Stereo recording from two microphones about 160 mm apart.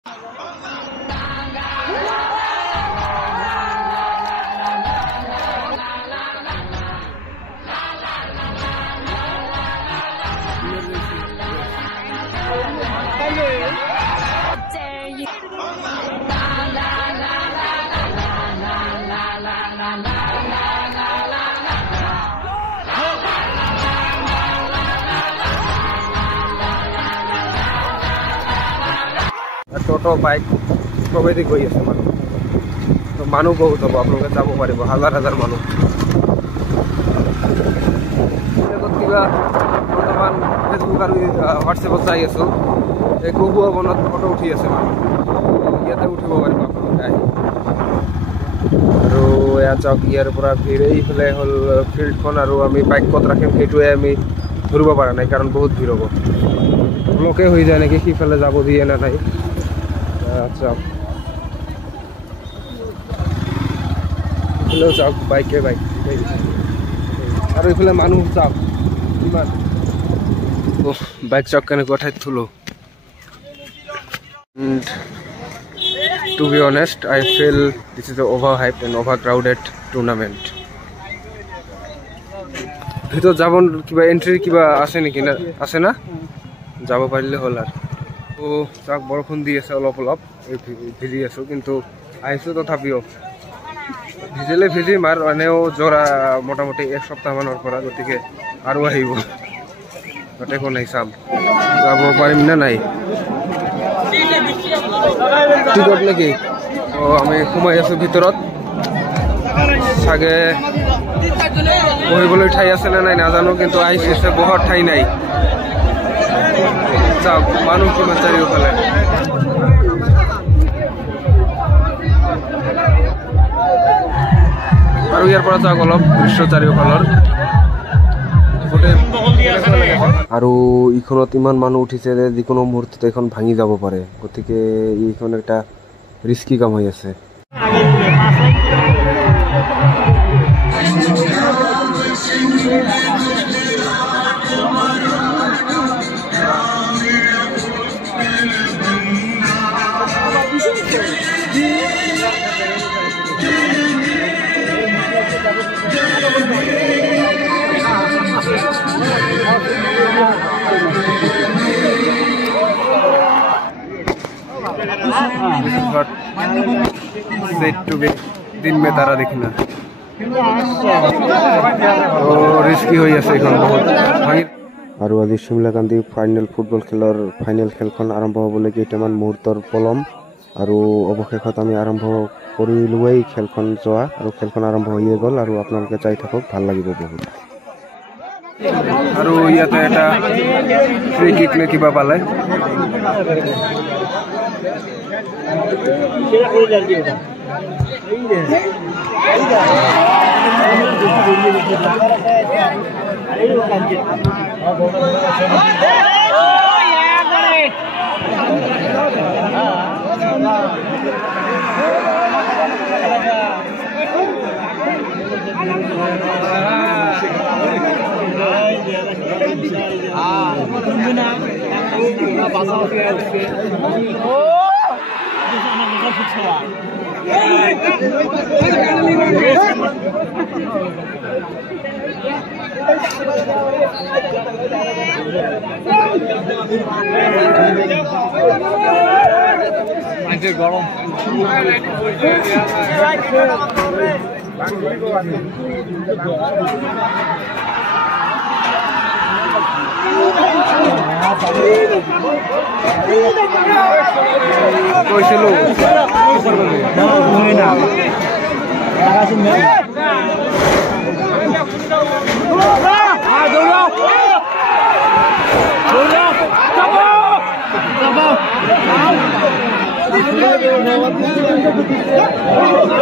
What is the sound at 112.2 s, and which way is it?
A man's voice, 25° right (ahead or behind).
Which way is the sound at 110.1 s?
20° right (ahead or behind).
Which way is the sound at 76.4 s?
5° right (ahead or behind).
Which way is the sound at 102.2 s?
15° right (ahead or behind).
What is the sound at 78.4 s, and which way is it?
Speech, 10° right (ahead or behind).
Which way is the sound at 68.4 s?
70° left (ahead or behind).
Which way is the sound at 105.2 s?
20° right (ahead or behind).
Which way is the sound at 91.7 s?
Centre (ahead or behind).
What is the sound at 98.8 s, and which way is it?
Speech, 5° right (ahead or behind).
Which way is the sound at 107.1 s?
20° right (ahead or behind).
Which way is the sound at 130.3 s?
Centre (ahead or behind).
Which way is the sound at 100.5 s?
Centre (ahead or behind).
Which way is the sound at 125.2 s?
5° right (ahead or behind).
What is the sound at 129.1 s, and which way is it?
Music, 40° right (ahead or behind).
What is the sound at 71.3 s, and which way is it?
Speech, centre (ahead or behind).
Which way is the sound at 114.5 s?
15° right (ahead or behind).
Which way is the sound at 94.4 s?
Centre (ahead or behind).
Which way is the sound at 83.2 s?
5° right (ahead or behind).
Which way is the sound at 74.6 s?
Centre (ahead or behind).